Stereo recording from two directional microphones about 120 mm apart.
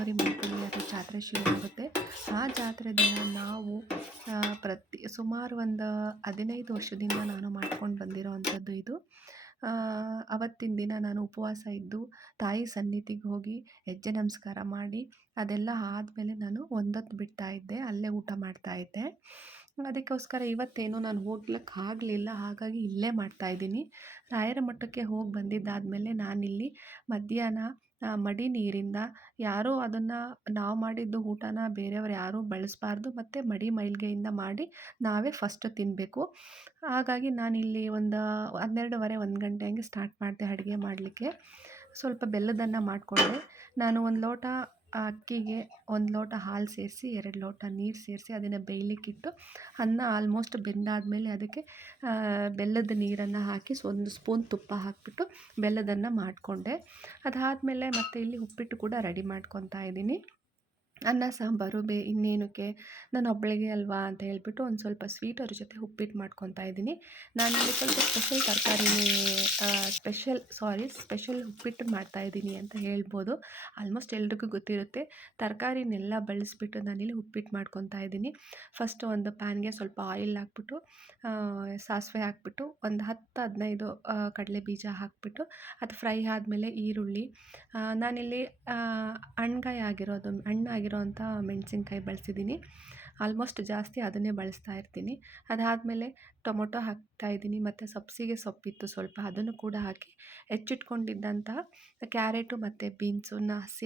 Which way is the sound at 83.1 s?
25° right (ahead or behind).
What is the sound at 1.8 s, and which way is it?
Dishes, 30° right (ahead or behind).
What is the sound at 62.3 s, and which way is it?
Speech, 25° right (ahead or behind).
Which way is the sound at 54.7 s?
25° right (ahead or behind).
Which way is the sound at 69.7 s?
15° right (ahead or behind).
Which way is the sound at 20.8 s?
30° right (ahead or behind).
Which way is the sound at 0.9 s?
35° right (ahead or behind).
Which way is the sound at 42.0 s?
20° right (ahead or behind).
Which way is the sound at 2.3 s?
30° right (ahead or behind).